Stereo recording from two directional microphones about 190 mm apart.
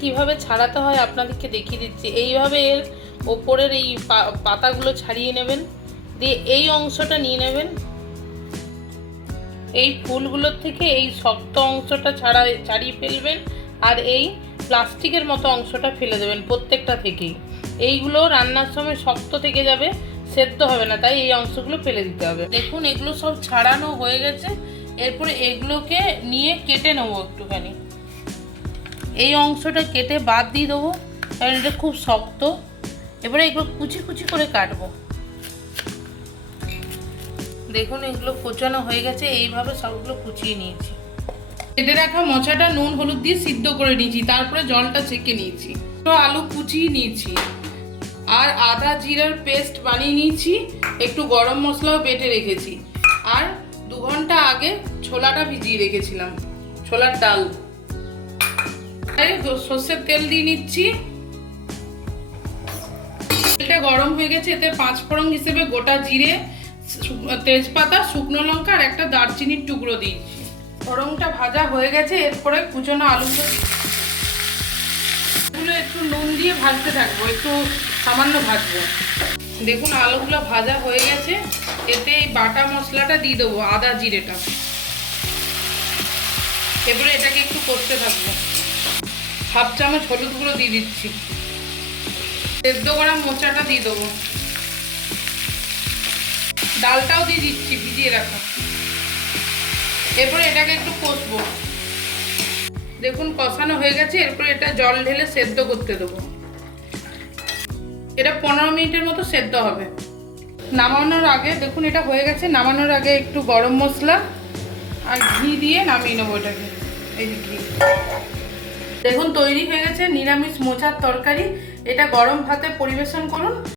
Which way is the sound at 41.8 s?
45° right (ahead or behind).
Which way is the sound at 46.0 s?
60° right (ahead or behind).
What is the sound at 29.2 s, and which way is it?
A woman's voice, 10° right (ahead or behind).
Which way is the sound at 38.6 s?
15° left (ahead or behind).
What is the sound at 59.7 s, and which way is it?
A woman's voice, 50° right (ahead or behind).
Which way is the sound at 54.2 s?
55° right (ahead or behind).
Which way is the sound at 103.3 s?
50° right (ahead or behind).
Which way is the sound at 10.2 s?
25° left (ahead or behind).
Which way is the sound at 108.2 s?
55° right (ahead or behind).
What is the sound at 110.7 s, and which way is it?
A woman's voice, 55° right (ahead or behind).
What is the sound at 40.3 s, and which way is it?
Speech, 15° left (ahead or behind).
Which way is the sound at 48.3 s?
60° right (ahead or behind).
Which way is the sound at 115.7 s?
45° right (ahead or behind).